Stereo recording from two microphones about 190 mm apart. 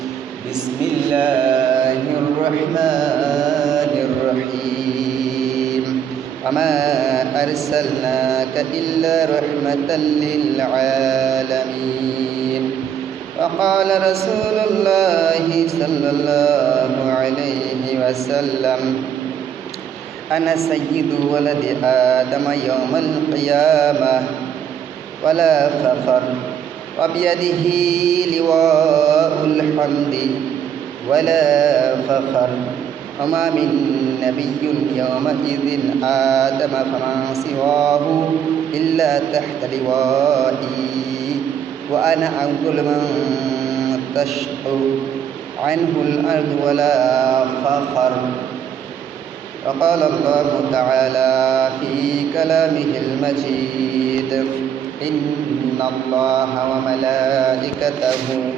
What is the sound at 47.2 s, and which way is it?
Mantra, 20° right (ahead or behind).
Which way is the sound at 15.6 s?
15° right (ahead or behind).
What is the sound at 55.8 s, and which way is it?
Mantra, 15° right (ahead or behind).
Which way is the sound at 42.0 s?
Centre (ahead or behind).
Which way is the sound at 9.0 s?
15° right (ahead or behind).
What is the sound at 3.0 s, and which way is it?
Music, centre (ahead or behind).